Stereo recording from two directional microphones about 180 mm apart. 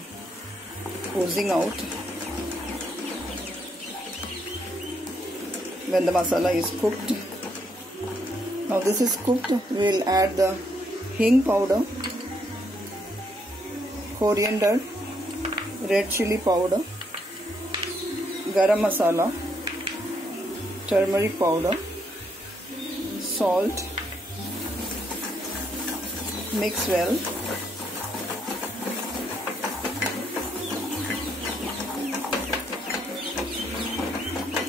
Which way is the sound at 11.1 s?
10° right (ahead or behind).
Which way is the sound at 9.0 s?
25° right (ahead or behind).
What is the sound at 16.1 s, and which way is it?
Speech, 15° right (ahead or behind).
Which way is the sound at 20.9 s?
15° right (ahead or behind).